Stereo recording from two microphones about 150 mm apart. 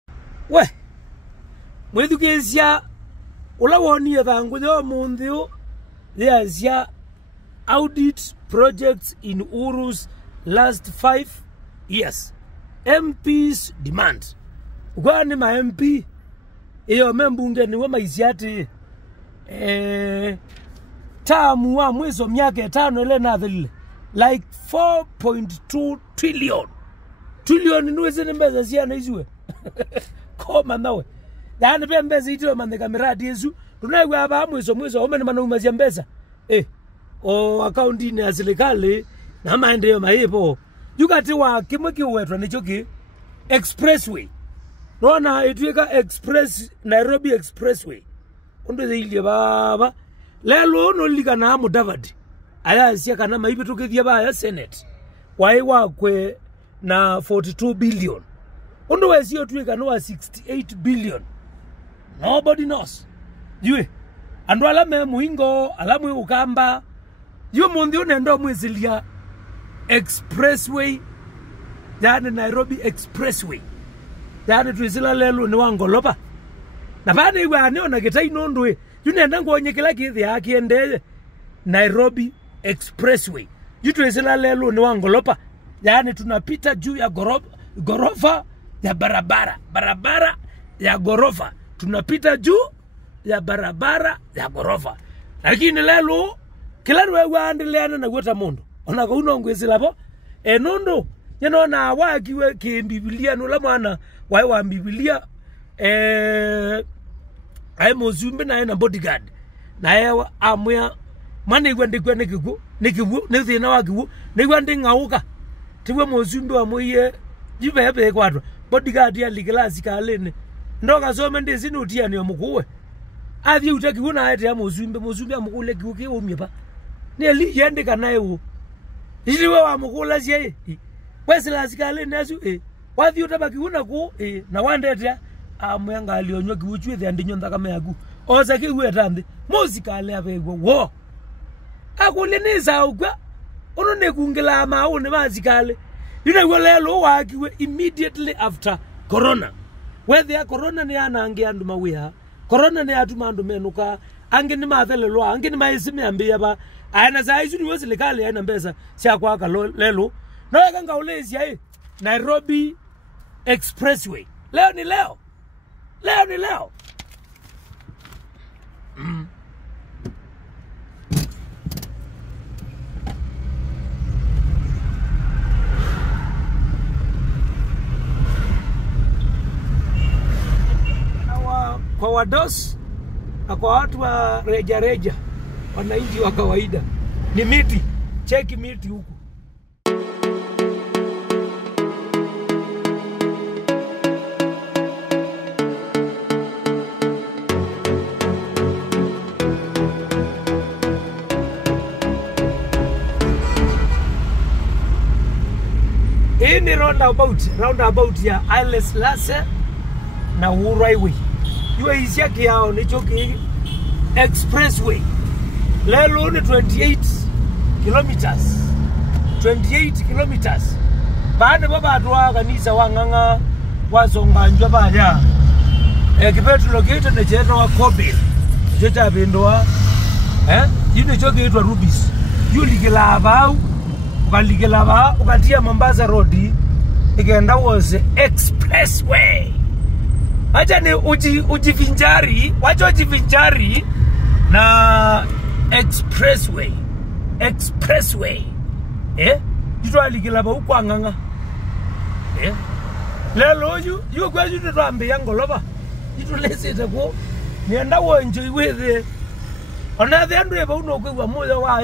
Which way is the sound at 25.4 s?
20° right (ahead or behind).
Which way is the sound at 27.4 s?
30° right (ahead or behind).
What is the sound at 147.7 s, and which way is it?
A man's voice, 40° right (ahead or behind).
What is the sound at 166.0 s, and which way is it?
Speech, 15° right (ahead or behind).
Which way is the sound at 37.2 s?
30° right (ahead or behind).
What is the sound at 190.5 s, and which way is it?
Music, centre (ahead or behind).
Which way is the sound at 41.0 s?
20° right (ahead or behind).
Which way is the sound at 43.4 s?
35° right (ahead or behind).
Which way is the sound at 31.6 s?
30° right (ahead or behind).